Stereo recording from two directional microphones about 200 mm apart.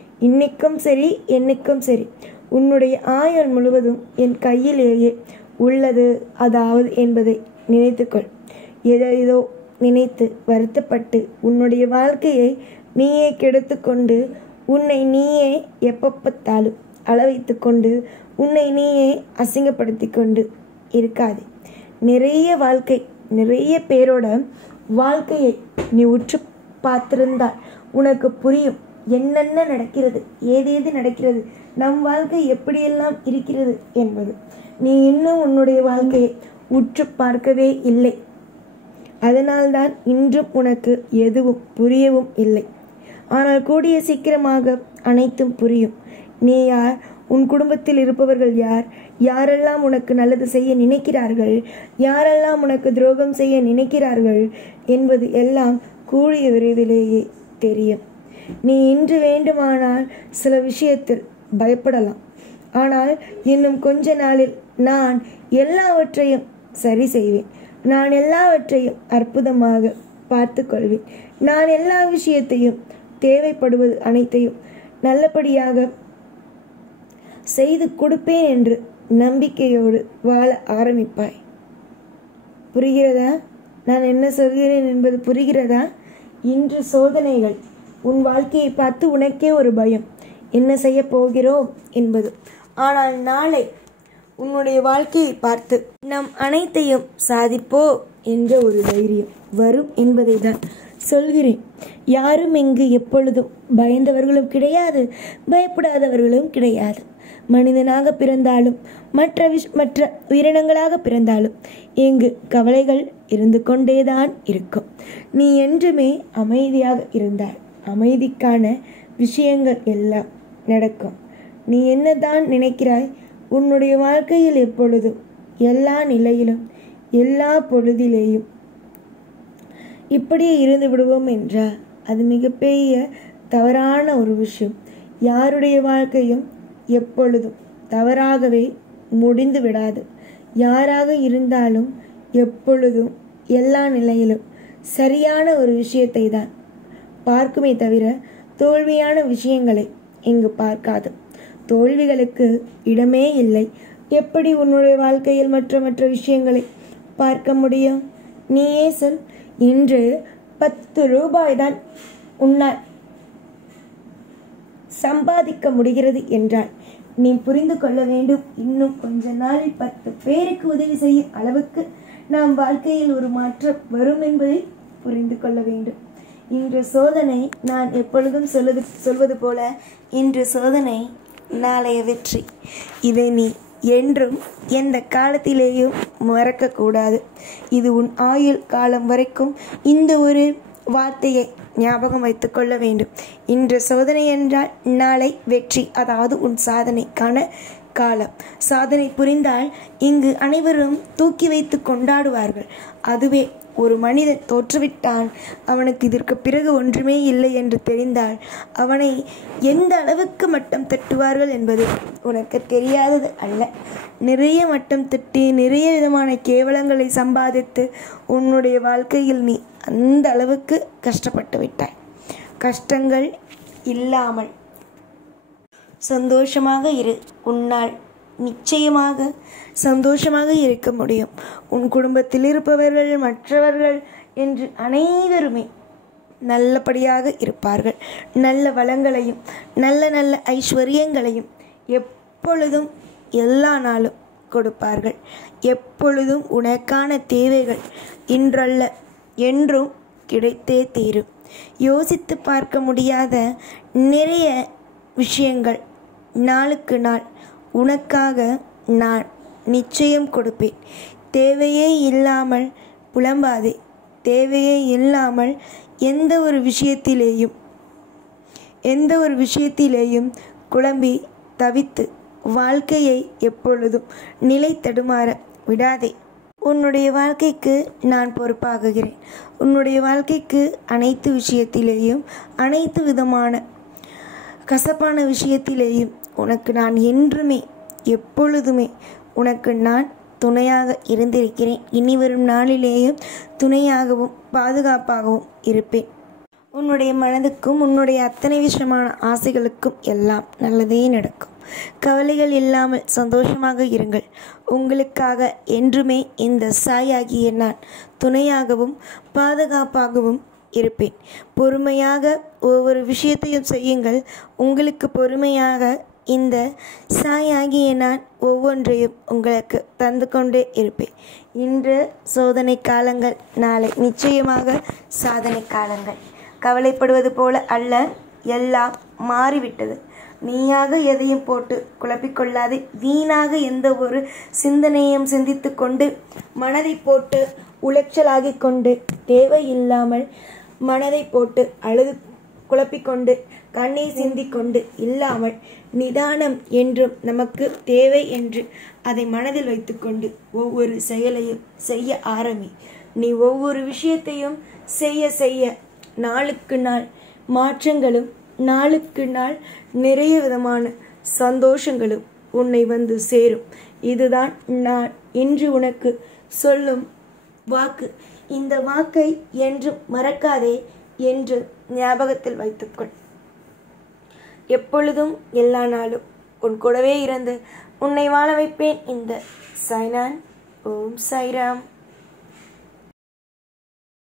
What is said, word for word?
இன்னைக்கும் சரி என்னைக்கும் சரி உன்னுடைய ஆயுள் முழுவதும் என் கையிலேயே உள்ளது அதாவது என்பதை நினைத்துக்கொள். எதோ நினைத்து வருத்தப்பட்டு உன்னுடைய வாழ்க்கையை நீயே கெடுத்து கொண்டு உன்னை நீயே எப்பப்பத்தாலும் அளவைத்து கொண்டு உன்னை நீயே அசிங்கப்படுத்தி கொண்டு இருக்காதே. நிறைய வாழ்க்கை நிறைய பேரோட வாழ்க்கையை நீ உற்று பார்த்திருந்தால் உனக்கு புரியும் என்னென்ன நடக்கிறது, ஏதேது நடக்கிறது, நம் வாழ்க்கை எப்படியெல்லாம் இருக்கிறது என்பது. நீ இன்னும் உன்னுடைய வாழ்க்கையை உற்று பார்க்கவே இல்லை. அதனால்தான் இன்றும் உனக்கு எதுவும் புரியவும் இல்லை. ஆனால் கூடிய சீக்கிரமாக அனைத்தும் புரியும். நீ யார், உன் குடும்பத்தில் இருப்பவர்கள் யார், யாரெல்லாம் உனக்கு நல்லது செய்ய நினைக்கிறார்கள், யாரெல்லாம் உனக்கு துரோகம் செய்ய நினைக்கிறார்கள் என்பது எல்லாம் கூடிய விரைவிலேயே தெரியும். நீ இன்று வேண்டுமானால் சில விஷயத்தில் பயப்படலாம். ஆனால் இன்னும் கொஞ்ச நாளில் நான் எல்லாவற்றையும் சரி செய்வேன். நான் எல்லாவற்றையும் அற்புதமாக பார்த்து கொள்வேன். நான் எல்லா விஷயத்தையும் தேவைப்படுவது அனைத்தையும் நல்லபடியாக செய்து கொடுப்பேன் என்று நம்பிக்கையோடு வாழ ஆரம்பிப்பாய். புரிகிறதா? நான் என்ன சொல்கிறேன் என்பது புரிகிறதா? இன்று சோதனைகள், உன் வாழ்க்கையை பார்த்து உனக்கே ஒரு பயம், என்ன செய்ய போகிறோம் என்பது. ஆனால் நாளை உன்னுடைய வாழ்க்கையை பார்த்து நம் அனைத்தையும் சாதிப்போ என்ற ஒரு தைரியம் வரும் என்பதை தான் சொல்கிறேன். யாரும் இங்கு எப்பொழுதும் பயந்தவர்களும் கிடையாது, பயப்படாதவர்களும் கிடையாது. மனிதனாக பிறந்தாலும் மற்ற விஷ் மற்ற உயிரினங்களாக பிறந்தாலும் இங்கு கவலைகள் இருந்து கொண்டேதான் இருக்கும். நீ என்றுமே அமைதியாக இருந்தால் அமைதிக்கான விஷயங்கள் எல்லாம் நடக்கும். நீ என்னதான் நினைக்கிறாய்? உன்னுடைய வாழ்க்கையில் எப்பொழுதும் எல்லா நிலையிலும் எல்லா பொழுதிலேயும் இப்படியே இருந்து விடுவோம் என்றால் அது மிகப்பெரிய தவறான ஒரு விஷயம். யாருடைய வாழ்க்கையும் எப்பொழுதும் தவறாகவே முடிந்து விடாது. யாராக இருந்தாலும் எப்பொழுதும் எல்லா நிலையிலும் சரியான ஒரு விஷயத்தை தான் பார்க்குமே தவிர தோல்வியான விஷயங்களை இங்கு பார்க்காது. தோல்விகளுக்கு இடமே இல்லை. எப்படி உன்னுடைய வாழ்க்கையில் மற்ற மற்ற விஷயங்களை பார்க்க முடியும்? நீயே சொல். இன்று பத்து ரூபாய் தான் உன்னால் சம்பாதிக்க முடிகிறது என்றால் நீ புரிந்து கொள்ள வேண்டும், இன்னும் கொஞ்ச நாளில் பத்து பேருக்கு உதவி செய்யும் அளவுக்கு நாம் வாழ்க்கையில் ஒரு மாற்றம் வரும் என்பதை புரிந்து கொள்ள வேண்டும். இன்று சோதனை, நான் எப்பொழுதும் சொல்வது சொல்வது போல இன்று சோதனை நாளைய வெற்றி. இதை நீ என்றும் எந்த காலத்திலேயும் மறக்கக்கூடாது. இது உன் ஆயுள் காலம் வரைக்கும் இந்த ஒரு வார்த்தையை ஞாபகம் வைத்துக் கொள்ள வேண்டும். இன்று சோதனை என்றால் நாளை வெற்றி, அதாவது உன் சாதனைக்கான காலம். சாதனை புரிந்தால் இங்கு அனைவரும் தூக்கி வைத்து கொண்டாடுவார்கள். அதுவே ஒரு மனிதன் தோற்றுவிட்டான் அவனுக்கு இதற்கு பிறகு ஒன்றுமே இல்லை என்று தெரிந்தால் அவனை எந்த அளவுக்கு மட்டம் தட்டுவார்கள் என்பது உனக்கு தெரியாதது அல்ல. நிறைய மட்டம் தட்டி நிறைய விதமான கேவலங்களை சம்பாதித்து உன்னுடைய வாழ்க்கையில் நீ அந்த அளவுக்கு கஷ்டப்பட்டு விட்டாய். கஷ்டங்கள் இல்லாமல் சந்தோஷமாக இரு. உன்னால் நிச்சயமாக சந்தோஷமாக இருக்க முடியும். உன் குடும்பத்தில் இருப்பவர்கள், மற்றவர்கள் என்று அனைவருமே நல்லபடியாக இருப்பார்கள். நல்ல வளங்களையும் நல்ல நல்ல ஐஸ்வர்யங்களையும் எப்பொழுதும் எல்லா நாளும் கொடுப்பார்கள். எப்பொழுதும் உனக்கான தேவைகள் இன்றல்ல என்றும் கிடைத்தே தீரும். யோசித்து பார்க்க முடியாத நிறைய விஷயங்கள் நாளுக்கு நாள் உனக்காக நான் நிச்சயம் கொடுப்பேன். தேவையே இல்லாமல் புலம்பாதே. தேவையே இல்லாமல் எந்த ஒரு விஷயத்திலேயும் எந்த ஒரு விஷயத்திலேயும் குழம்பி தவித்து வாழ்க்கையை எப்பொழுதும் நிலை தடுமாற விடாதே. உன்னுடைய வாழ்க்கைக்கு நான் பொறுப்பாகுகிறேன். உன்னுடைய வாழ்க்கைக்கு அனைத்து விஷயத்திலேயும் அனைத்து விதமான கசப்பான விஷயத்திலேயும் உனக்கு நான் என்றுமே எப்பொழுதுமே உனக்கு நான் துணையாக இருந்திருக்கிறேன். இனி வரும் நாளிலேயும் துணையாகவும் பாதுகாப்பாகவும் இருப்பேன். உன்னுடைய மனதுக்கும் உன்னுடைய அத்தனை விஷயமான ஆசைகளுக்கும் எல்லாம் நல்லதே நடக்கும். கவலைகள் இல்லாமல் சந்தோஷமாக இருங்கள். உங்களுக்காக என்றுமே இந்த சாயாகிய நான் துணையாகவும் பாதுகாப்பாகவும் இருப்பேன். பொறுமையாக ஒவ்வொரு விஷயத்தையும் செய்யுங்கள். உங்களுக்கு பொறுமையாக இந்த சாயாகிய நான் ஒவ்வொன்றையும் உங்களுக்கு தந்து கொண்டே இருப்பேன். இன்று சோதனை காலங்கள், நாளை நிச்சயமாக சாதனை காலங்கள். கவலைப்படுவது போல அல்ல, எல்லாம் மாறிவிட்டது. நீயாக எதையும் போட்டு குழப்பிக்கொள்ளாதே. வீணாக எந்த ஒரு சிந்தனையும் சிந்தித்து கொண்டு மனதை போட்டு உளைச்சலாகி கொண்டு தேவையில்லாமல் மனதை போட்டு அழுது குழப்பிக்கொண்டு கண்ணீர் சிந்திக்கொண்டு இல்லாமல் நிதானம் என்றும் நமக்கு தேவை என்று அதை மனதில் வைத்துக்கொண்டு ஒவ்வொரு செயலையும் செய்ய ஆரம்பி. நீ ஒவ்வொரு விஷயத்தையும் செய்ய செய்ய நாளுக்கு நாள் மாற்றங்களும் நாளுக்கு நாள் நிறைய விதமான சந்தோஷங்களும் உன்னை வந்து சேரும். இதுதான் நான் இன்று உனக்கு சொல்லும் வாக்கு. இந்த வாக்கை என்றும் மறக்காதே என்று ஞாபகத்தில் வைத்துக்கொள். எப்பொழுதும் எல்லா நாளும் உன் கூடவே இருந்து உன்னை வாழ வைப்பேன். இந்த சாய்நான். ஓம் சாய்ராம்.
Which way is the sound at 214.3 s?
60° left (ahead or behind).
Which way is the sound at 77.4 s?
45° left (ahead or behind).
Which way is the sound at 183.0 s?
55° left (ahead or behind).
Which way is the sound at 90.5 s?
40° left (ahead or behind).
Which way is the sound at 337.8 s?
15° left (ahead or behind).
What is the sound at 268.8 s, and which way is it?
A woman's voice, 60° left (ahead or behind).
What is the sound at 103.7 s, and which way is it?
A woman's voice, 35° left (ahead or behind).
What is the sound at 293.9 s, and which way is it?
A woman's voice, 60° left (ahead or behind).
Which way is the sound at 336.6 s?
30° left (ahead or behind).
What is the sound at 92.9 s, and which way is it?
Speech, 15° left (ahead or behind).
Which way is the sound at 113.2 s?
30° left (ahead or behind).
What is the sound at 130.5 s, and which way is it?
Speech, 40° left (ahead or behind).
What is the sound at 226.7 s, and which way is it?
Speech, 25° left (ahead or behind).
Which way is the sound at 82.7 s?
45° left (ahead or behind).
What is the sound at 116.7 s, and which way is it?
Speech, 25° left (ahead or behind).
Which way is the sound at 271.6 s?
60° left (ahead or behind).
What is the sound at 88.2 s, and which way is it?
A woman's voice, 40° left (ahead or behind).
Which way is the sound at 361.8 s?
Centre (ahead or behind).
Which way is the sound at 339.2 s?
20° left (ahead or behind).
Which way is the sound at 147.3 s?
40° left (ahead or behind).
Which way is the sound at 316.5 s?
80° left.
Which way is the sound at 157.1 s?
45° left (ahead or behind).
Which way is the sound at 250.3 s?
70° left (ahead or behind).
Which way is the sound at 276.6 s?
45° left (ahead or behind).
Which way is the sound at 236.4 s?
60° left (ahead or behind).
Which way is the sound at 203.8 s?
55° left (ahead or behind).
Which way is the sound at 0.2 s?
40° left (ahead or behind).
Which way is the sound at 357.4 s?
20° left (ahead or behind).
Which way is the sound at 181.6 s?
35° left (ahead or behind).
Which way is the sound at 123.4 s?
35° left (ahead or behind).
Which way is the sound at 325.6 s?
20° left (ahead or behind).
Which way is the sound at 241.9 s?
50° left (ahead or behind).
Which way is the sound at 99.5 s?
70° right (ahead or behind).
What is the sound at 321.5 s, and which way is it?
A woman's voice, 55° left (ahead or behind).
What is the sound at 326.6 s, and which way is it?
A woman's voice, 5° left (ahead or behind).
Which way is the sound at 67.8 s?
45° left (ahead or behind).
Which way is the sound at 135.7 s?
40° left (ahead or behind).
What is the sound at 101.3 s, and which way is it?
Speech, 25° left (ahead or behind).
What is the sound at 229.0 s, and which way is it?
Speech, 40° left (ahead or behind).